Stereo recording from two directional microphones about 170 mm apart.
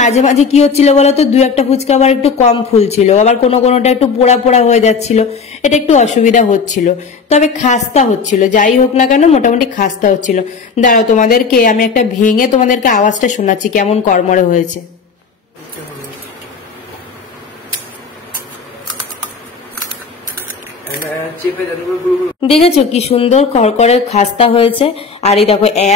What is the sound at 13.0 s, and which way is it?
Speech, 45° left (ahead or behind).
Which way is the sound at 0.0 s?
40° left (ahead or behind).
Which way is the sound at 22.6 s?
35° left (ahead or behind).